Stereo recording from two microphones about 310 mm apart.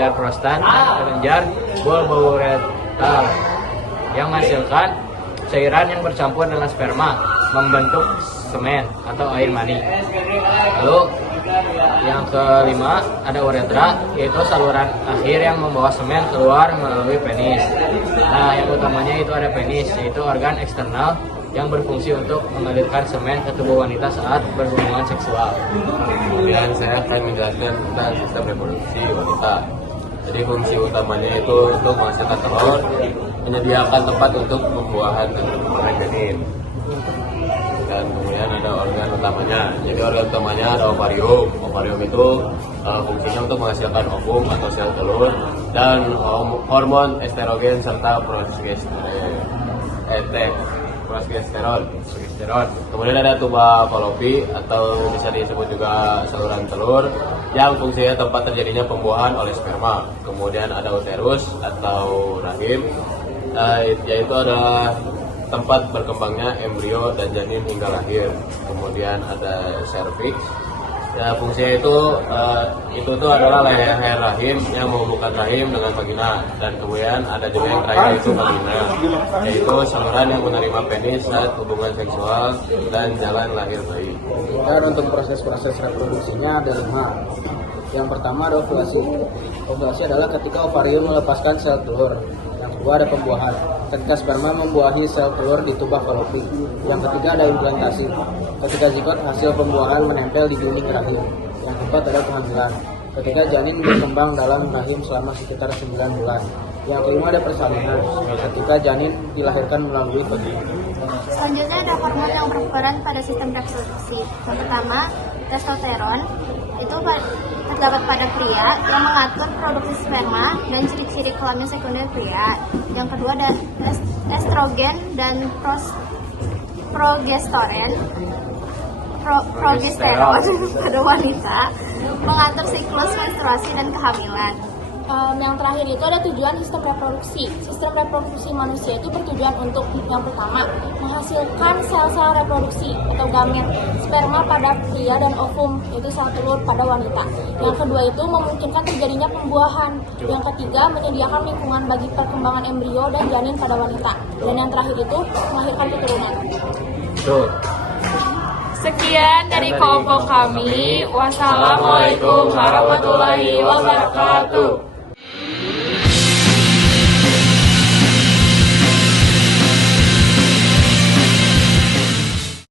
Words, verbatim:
prostan kelenjar bol ureter yang menghasilkan cairan yang bercampur dengan sperma membentuk semen atau air mani. Lalu yang kelima ada uretra, yaitu saluran akhir yang membawa semen keluar melalui penis. Nah, yang utamanya itu ada penis, yaitu organ eksternal yang berfungsi untuk mengalirkan semen ke tubuh wanita saat berhubungan seksual. Dan saya akan menjelaskan tentang sistem reproduksi wanita. Jadi fungsi utamanya itu untuk menghasilkan telur, menyediakan tempat untuk pembuahan dan perkembangan janin. Dan kemudian ada organ utamanya. Jadi organ utamanya ada ovarium. Ovarium itu uh, fungsinya untuk menghasilkan ovum atau sel telur dan hormon estrogen serta progesteron. Progesteron. Kemudian ada tuba falopi atau bisa disebut juga saluran telur yang fungsinya tempat terjadinya pembuahan oleh sperma. Kemudian ada uterus atau rahim, uh, yaitu ada tempat berkembangnya embrio dan janin hingga lahir. Kemudian ada cervix. Ya, fungsinya itu uh, itu tuh adalah leher rahim yang menghubungkan rahim dengan vagina. Dan kemudian ada juga yang terakhir itu vagina, yaitu saluran yang menerima penis saat hubungan seksual dan jalan lahir bayi. Dan untuk proses-proses reproduksinya ada lima. Yang pertama ada ovulasi. Ovulasi adalah ketika ovarium melepaskan sel telur. Yang kedua ada pembuahan, ketika sperma membuahi sel telur di tuba falopi. Yang ketiga ada implantasi, ketika zigot hasil pembuahan menempel di dinding rahim. Yang keempat ada kehamilan, ketika janin berkembang dalam rahim selama sekitar sembilan bulan. Yang kelima ada persalinan, ketika janin dilahirkan melalui vagina. Selanjutnya ada hormon yang berperan pada sistem reproduksi. Yang pertama, testosteron. Itu terdapat pada pria yang mengatur produksi sperma dan ciri-ciri kelamin sekunder pria. Yang kedua ada estrogen dan pros, progesteron. Pro, progesteron pada wanita mengatur siklus menstruasi dan kehamilan. Um, yang terakhir itu ada tujuan sistem reproduksi. Sistem reproduksi manusia itu bertujuan untuk yang pertama menghasilkan sel-sel reproduksi atau gamet, sperma pada pria dan ovum yaitu sel telur pada wanita. Yang kedua itu memungkinkan terjadinya pembuahan. Yang ketiga menyediakan lingkungan bagi perkembangan embrio dan janin pada wanita. Dan yang terakhir itu melahirkan keturunan. Betul. Sekian dari kelompok kami. Wassalamualaikum warahmatullahi wabarakatuh.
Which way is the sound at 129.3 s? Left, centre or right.
Centre.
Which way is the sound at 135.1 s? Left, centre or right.
Centre.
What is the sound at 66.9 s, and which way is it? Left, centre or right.
A man's voice, centre.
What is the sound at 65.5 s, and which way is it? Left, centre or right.
A man's voice, centre.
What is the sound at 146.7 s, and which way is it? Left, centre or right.
Speech, centre.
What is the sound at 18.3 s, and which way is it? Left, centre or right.
A man's voice, centre.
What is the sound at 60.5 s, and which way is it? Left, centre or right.
Speech, centre.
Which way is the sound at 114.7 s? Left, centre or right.
Centre.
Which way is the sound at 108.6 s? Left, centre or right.
Centre.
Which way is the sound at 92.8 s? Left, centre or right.
Centre.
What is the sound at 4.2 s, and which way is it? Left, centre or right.
A man's voice, centre.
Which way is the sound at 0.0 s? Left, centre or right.
Centre.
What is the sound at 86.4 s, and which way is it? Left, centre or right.
A man's voice, centre.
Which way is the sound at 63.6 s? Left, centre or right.
Centre.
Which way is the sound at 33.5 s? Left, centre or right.
Centre.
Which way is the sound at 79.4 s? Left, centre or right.
Centre.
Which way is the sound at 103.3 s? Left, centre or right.
Centre.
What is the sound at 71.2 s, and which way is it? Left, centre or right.
A man's voice, centre.